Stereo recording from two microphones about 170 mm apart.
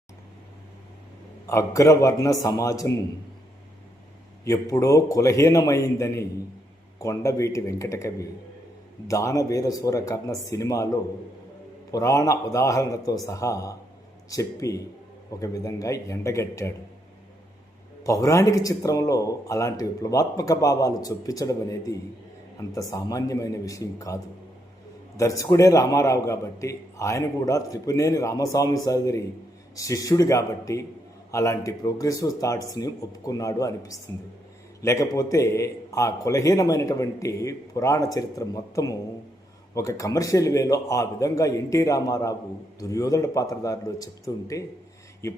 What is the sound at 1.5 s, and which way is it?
A man's voice, 20° left (ahead or behind).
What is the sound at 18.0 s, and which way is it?
A man's voice, 20° left (ahead or behind).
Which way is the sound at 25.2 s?
20° left (ahead or behind).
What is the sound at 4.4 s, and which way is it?
A man's voice, 20° left (ahead or behind).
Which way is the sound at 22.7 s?
20° left (ahead or behind).